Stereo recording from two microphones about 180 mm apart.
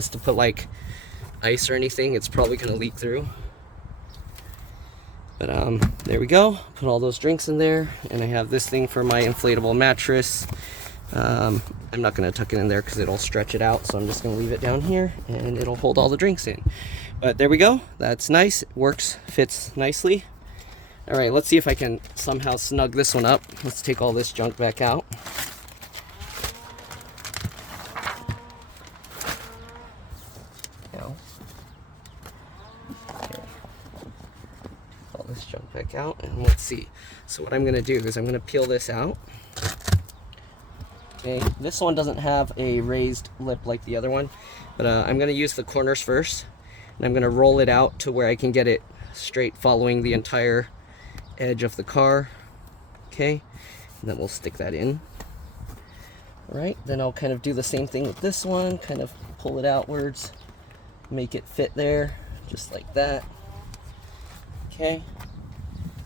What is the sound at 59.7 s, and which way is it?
Speech, 25° left (ahead or behind).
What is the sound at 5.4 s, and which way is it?
Speech, 45° right (ahead or behind).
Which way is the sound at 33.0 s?
5° left (ahead or behind).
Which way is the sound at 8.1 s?
45° right (ahead or behind).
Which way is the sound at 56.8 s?
45° left (ahead or behind).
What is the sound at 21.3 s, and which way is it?
Speech, 45° left (ahead or behind).